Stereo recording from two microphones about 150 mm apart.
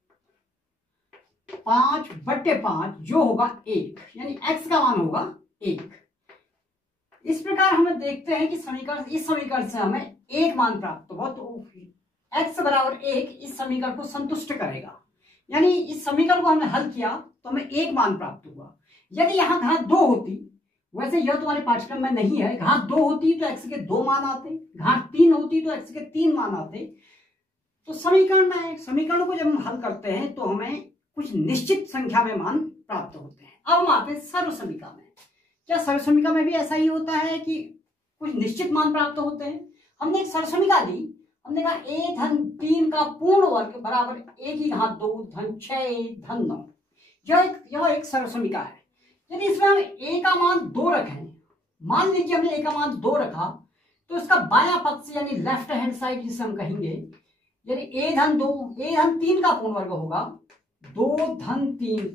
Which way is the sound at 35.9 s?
10° left (ahead or behind).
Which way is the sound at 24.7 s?
10° left (ahead or behind).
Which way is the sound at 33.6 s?
10° left (ahead or behind).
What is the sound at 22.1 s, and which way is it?
Speech, 15° left (ahead or behind).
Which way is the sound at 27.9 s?
15° left (ahead or behind).